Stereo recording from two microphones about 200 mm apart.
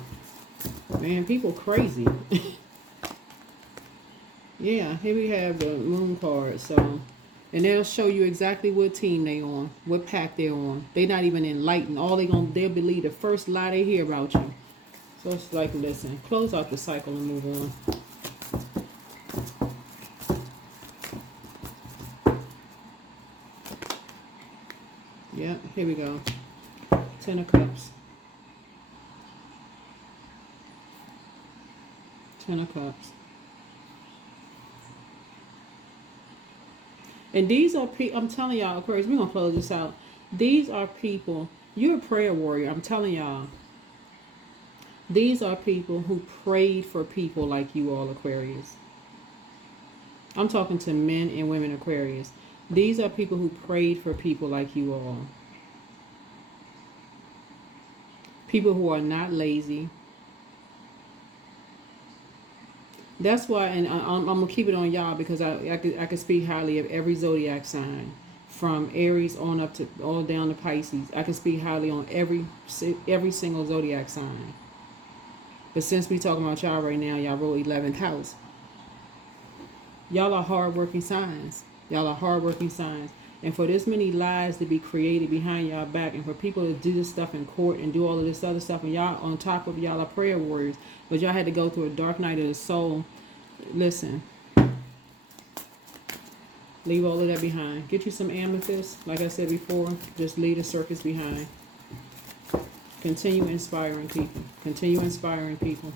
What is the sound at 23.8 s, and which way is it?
Scissors, 10° right (ahead or behind).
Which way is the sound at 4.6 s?
40° right (ahead or behind).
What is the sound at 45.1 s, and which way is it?
Speech, 35° right (ahead or behind).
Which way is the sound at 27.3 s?
35° right (ahead or behind).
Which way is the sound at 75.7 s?
40° right (ahead or behind).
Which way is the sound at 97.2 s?
40° right (ahead or behind).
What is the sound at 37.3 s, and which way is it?
Speech, 35° right (ahead or behind).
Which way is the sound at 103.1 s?
35° right (ahead or behind).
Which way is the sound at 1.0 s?
35° right (ahead or behind).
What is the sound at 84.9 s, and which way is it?
Speech, 35° right (ahead or behind).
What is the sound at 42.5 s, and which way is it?
Speech, 40° right (ahead or behind).